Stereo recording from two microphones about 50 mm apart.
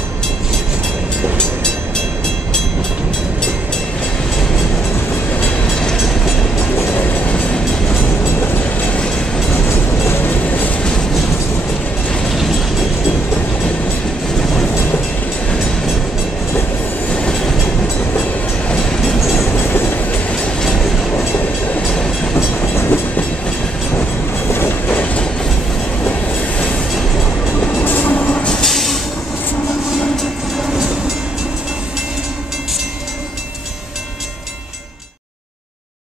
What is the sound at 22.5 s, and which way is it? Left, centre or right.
Train, left.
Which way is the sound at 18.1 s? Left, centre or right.
Left.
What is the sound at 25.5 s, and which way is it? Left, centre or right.
Train, centre.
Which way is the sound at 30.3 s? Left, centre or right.
Centre.